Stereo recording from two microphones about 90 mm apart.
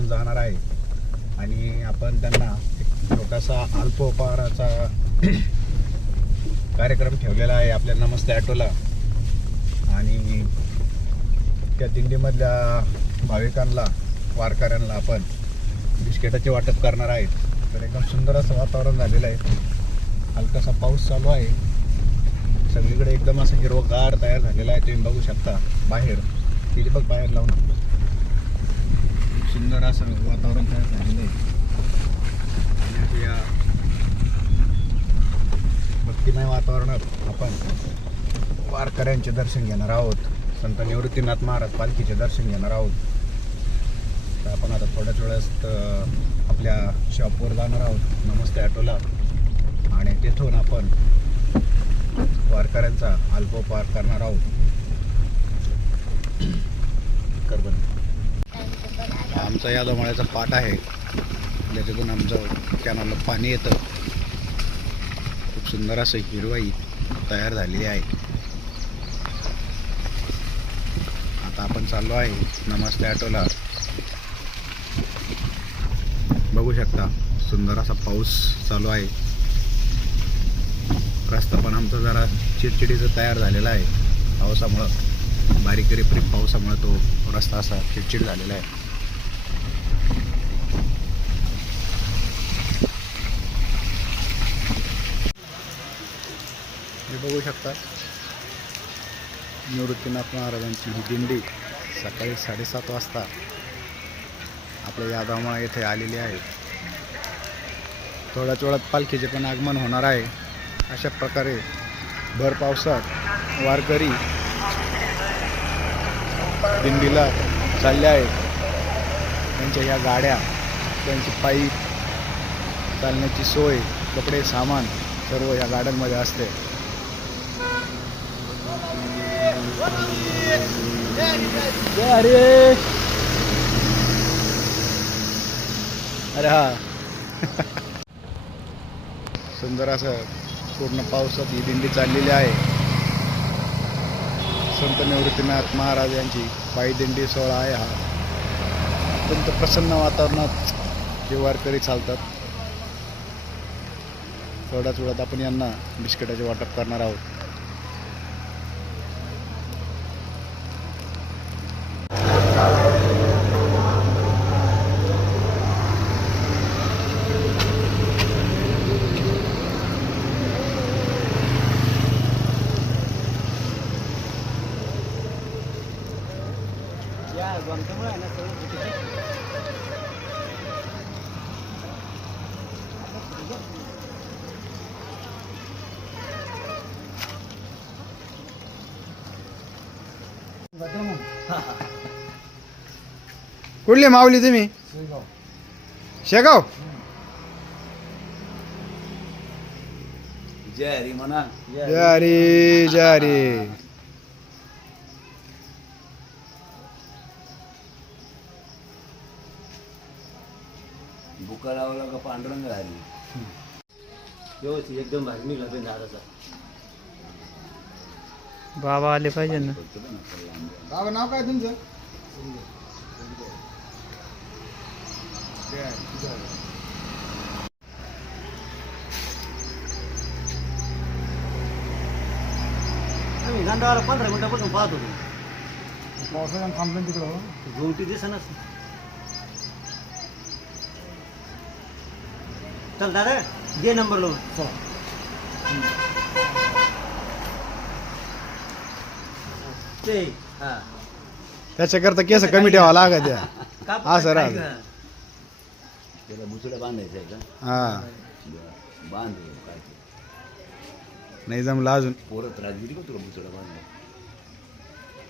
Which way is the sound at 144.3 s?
35° right (ahead or behind).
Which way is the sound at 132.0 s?
25° left (ahead or behind).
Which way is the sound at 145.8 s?
5° left (ahead or behind).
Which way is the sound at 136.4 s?
30° left (ahead or behind).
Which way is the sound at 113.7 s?
15° left (ahead or behind).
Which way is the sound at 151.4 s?
25° left (ahead or behind).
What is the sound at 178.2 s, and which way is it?
Speech, 5° right (ahead or behind).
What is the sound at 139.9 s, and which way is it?
Speech, 15° left (ahead or behind).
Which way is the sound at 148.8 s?
20° right (ahead or behind).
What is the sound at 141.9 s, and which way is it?
Speech, 5° left (ahead or behind).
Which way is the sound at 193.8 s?
5° left (ahead or behind).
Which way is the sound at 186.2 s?
20° right (ahead or behind).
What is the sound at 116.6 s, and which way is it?
Speech, 15° left (ahead or behind).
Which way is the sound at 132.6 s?
10° left (ahead or behind).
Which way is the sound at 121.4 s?
20° left (ahead or behind).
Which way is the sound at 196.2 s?
5° left (ahead or behind).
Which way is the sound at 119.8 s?
25° left (ahead or behind).